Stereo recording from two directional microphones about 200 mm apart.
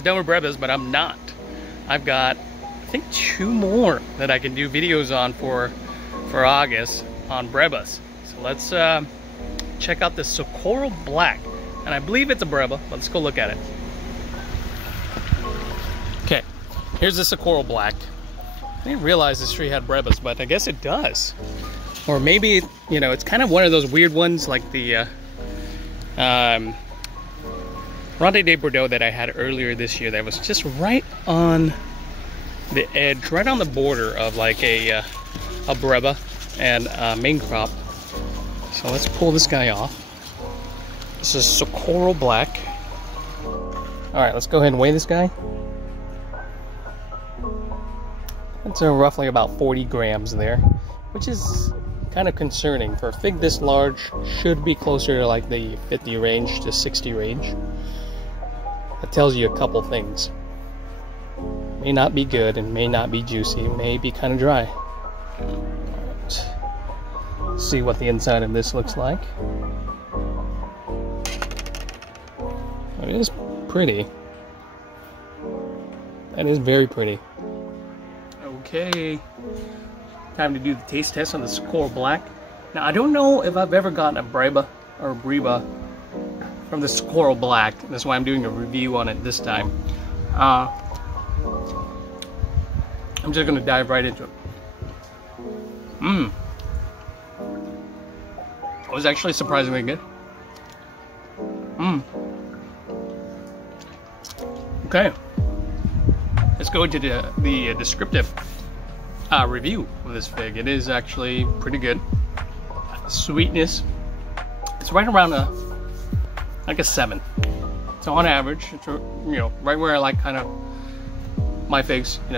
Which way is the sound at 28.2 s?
10° right (ahead or behind).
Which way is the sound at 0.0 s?
5° right (ahead or behind).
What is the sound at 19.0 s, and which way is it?
Speech, 20° left (ahead or behind).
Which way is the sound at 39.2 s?
15° right (ahead or behind).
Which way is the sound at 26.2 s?
5° right (ahead or behind).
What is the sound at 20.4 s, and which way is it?
Speech, 10° right (ahead or behind).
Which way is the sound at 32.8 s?
10° right (ahead or behind).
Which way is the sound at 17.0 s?
15° left (ahead or behind).